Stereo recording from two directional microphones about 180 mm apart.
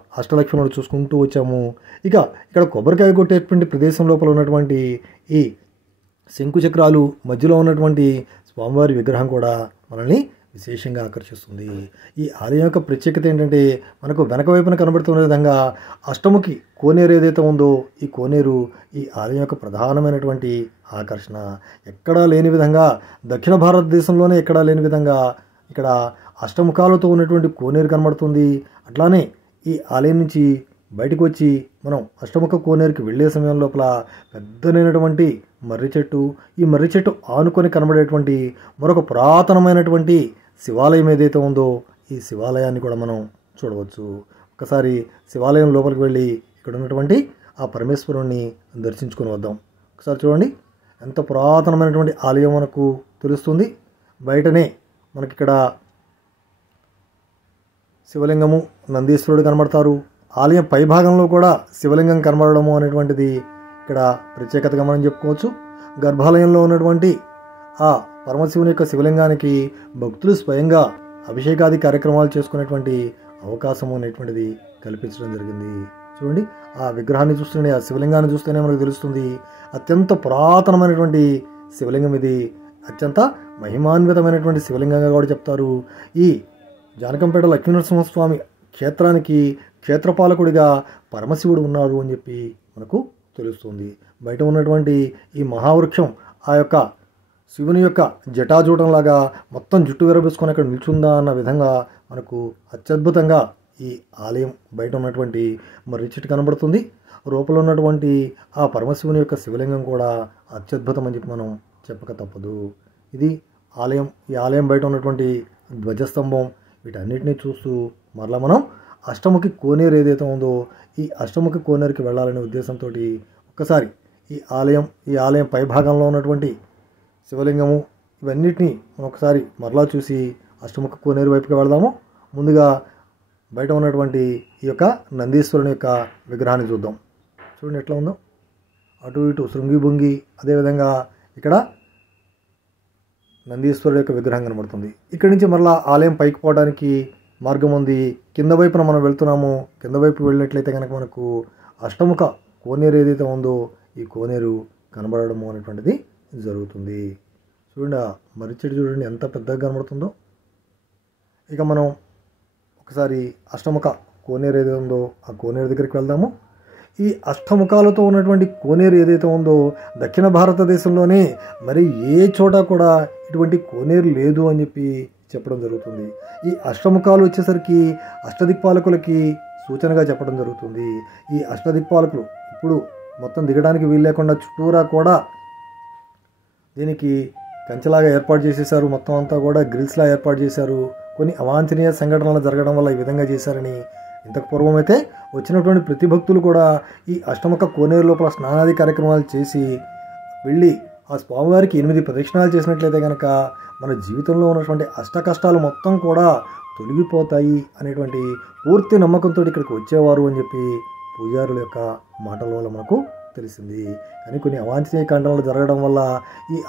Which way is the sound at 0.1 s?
30° right (ahead or behind).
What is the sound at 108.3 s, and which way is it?
Speech, 25° right (ahead or behind).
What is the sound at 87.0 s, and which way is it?
Speech, 30° right (ahead or behind).